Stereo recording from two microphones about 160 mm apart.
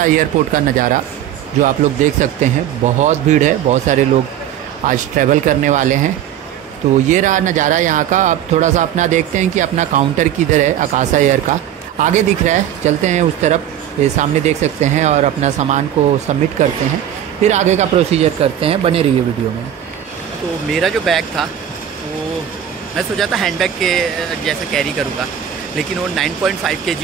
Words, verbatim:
Airport का नज़ारा जो आप लोग देख सकते हैं, बहुत भीड़ है, बहुत सारे लोग आज ट्रैवल करने वाले हैं। तो ये रहा नज़ारा यहाँ का। अब थोड़ा सा अपना देखते हैं कि अपना काउंटर किधर है आकाशा एयर का। आगे दिख रहा है, चलते हैं उस तरफ, ये सामने देख सकते हैं, और अपना सामान को सबमिट करते हैं, फिर आगे का प्रोसीजर करते हैं। बने रहिए वीडियो में। तो मेरा जो बैग था वो मैं सोचा था हैंड बैग के जैसा कैरी करूँगा, लेकिन वो नाइन पॉइंट फाइव के जी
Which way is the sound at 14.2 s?
45° right (ahead or behind).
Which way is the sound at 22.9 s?
Centre (ahead or behind).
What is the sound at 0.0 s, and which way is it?
Speech, 60° right (ahead or behind).